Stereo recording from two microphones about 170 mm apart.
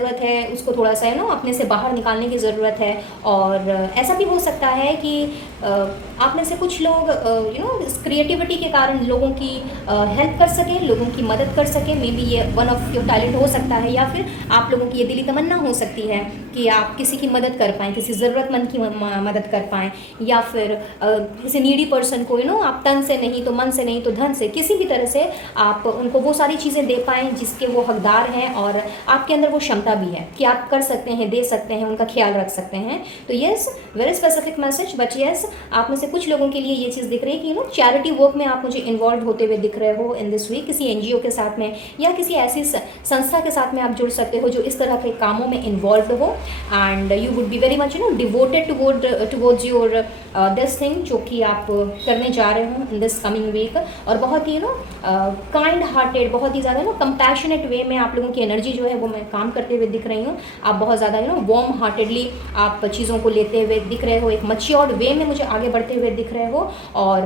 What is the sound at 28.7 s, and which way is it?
A woman's voice, 30° left (ahead or behind).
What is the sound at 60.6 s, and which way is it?
A woman's voice, 35° left (ahead or behind).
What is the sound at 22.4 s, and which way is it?
A woman's voice, 35° left (ahead or behind).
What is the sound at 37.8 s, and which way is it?
A woman's voice, 35° left (ahead or behind).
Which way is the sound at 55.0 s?
30° left (ahead or behind).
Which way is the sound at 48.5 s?
35° left (ahead or behind).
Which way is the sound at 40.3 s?
30° left (ahead or behind).